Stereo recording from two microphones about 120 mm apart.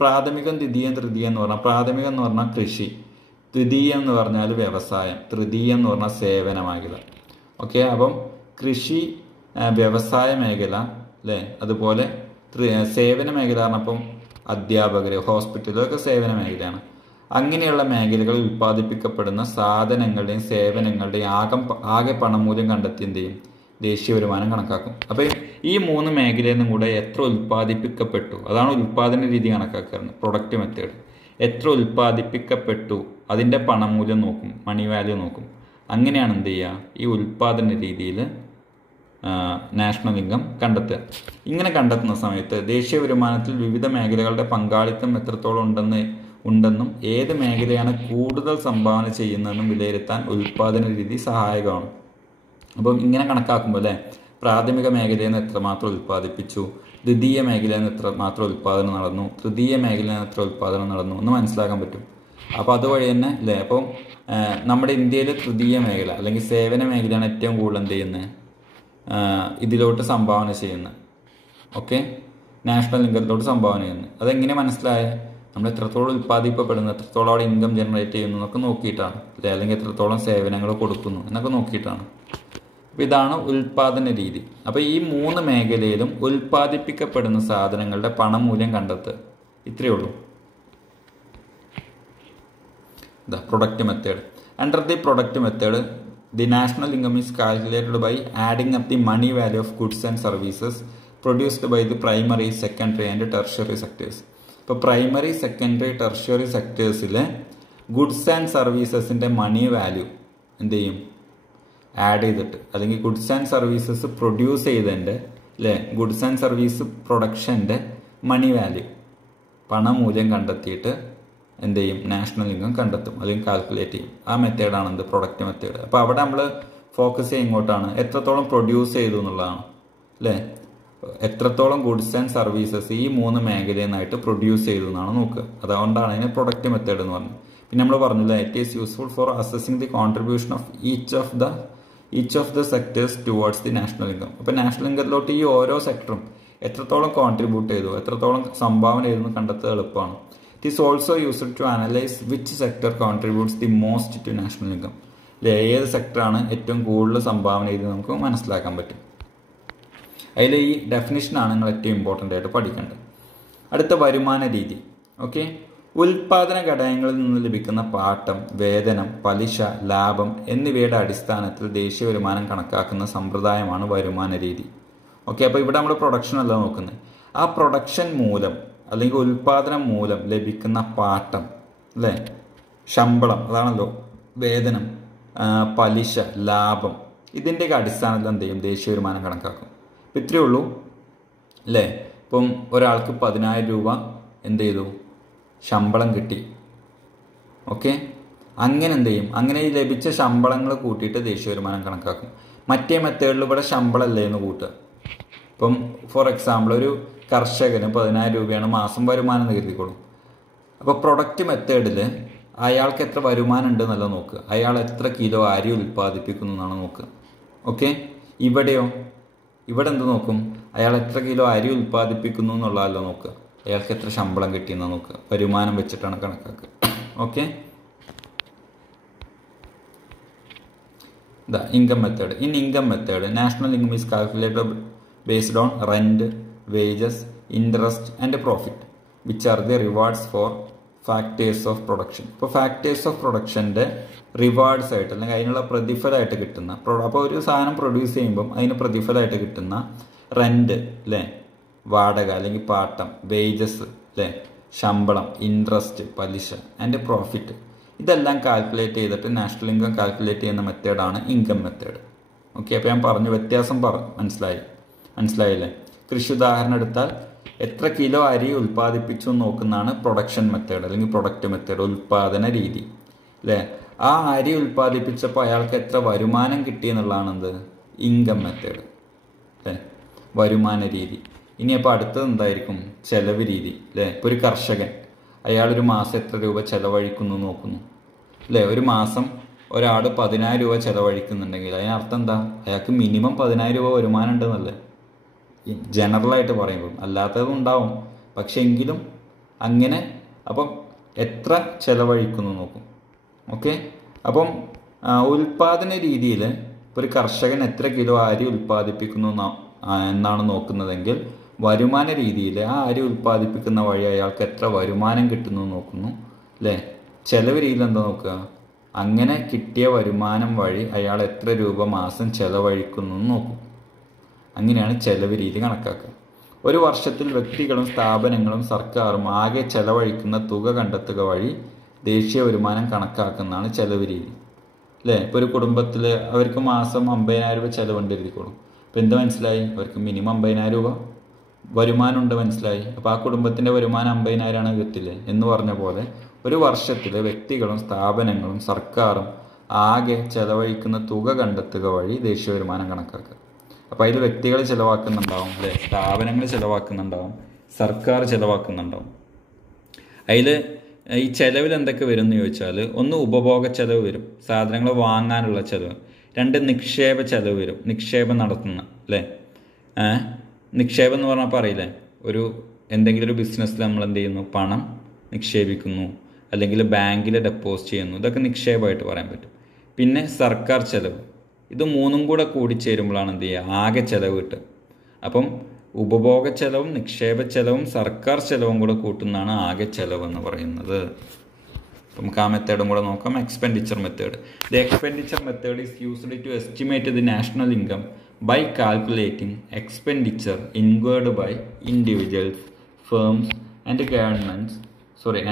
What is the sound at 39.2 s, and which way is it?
A man's voice, 5° right (ahead or behind).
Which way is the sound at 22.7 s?
40° right (ahead or behind).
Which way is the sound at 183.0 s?
25° right (ahead or behind).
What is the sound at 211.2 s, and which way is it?
A man's voice, 25° right (ahead or behind).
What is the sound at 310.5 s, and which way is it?
Speech, 30° right (ahead or behind).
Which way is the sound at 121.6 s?
30° right (ahead or behind).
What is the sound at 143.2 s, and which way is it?
A man's voice, 25° right (ahead or behind).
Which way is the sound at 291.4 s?
35° right (ahead or behind).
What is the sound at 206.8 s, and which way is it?
A man's voice, 25° right (ahead or behind).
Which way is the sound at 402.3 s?
10° left (ahead or behind).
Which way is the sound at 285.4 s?
25° right (ahead or behind).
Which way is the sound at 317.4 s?
30° right (ahead or behind).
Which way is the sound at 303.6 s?
30° right (ahead or behind).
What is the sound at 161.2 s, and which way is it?
A man's voice, 25° right (ahead or behind).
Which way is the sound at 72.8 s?
25° right (ahead or behind).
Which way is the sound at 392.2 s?
Centre (ahead or behind).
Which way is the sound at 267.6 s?
25° right (ahead or behind).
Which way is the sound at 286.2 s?
25° right (ahead or behind).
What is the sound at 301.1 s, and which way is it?
A man's voice, 30° right (ahead or behind).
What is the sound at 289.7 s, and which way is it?
A man's voice, 35° right (ahead or behind).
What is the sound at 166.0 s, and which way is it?
A man's voice, 25° right (ahead or behind).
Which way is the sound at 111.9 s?
30° right (ahead or behind).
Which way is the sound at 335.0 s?
40° right (ahead or behind).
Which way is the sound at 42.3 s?
45° left (ahead or behind).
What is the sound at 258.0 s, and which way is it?
Speech, 30° right (ahead or behind).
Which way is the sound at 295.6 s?
30° right (ahead or behind).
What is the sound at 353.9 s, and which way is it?
Speech, 30° right (ahead or behind).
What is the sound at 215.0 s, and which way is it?
A man's voice, 30° right (ahead or behind).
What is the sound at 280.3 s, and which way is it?
A man's voice, 25° right (ahead or behind).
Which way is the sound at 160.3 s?
45° left (ahead or behind).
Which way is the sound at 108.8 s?
30° right (ahead or behind).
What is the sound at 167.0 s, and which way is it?
A man's voice, 20° right (ahead or behind).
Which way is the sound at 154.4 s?
30° right (ahead or behind).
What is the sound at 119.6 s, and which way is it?
A man's voice, 25° right (ahead or behind).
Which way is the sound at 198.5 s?
30° right (ahead or behind).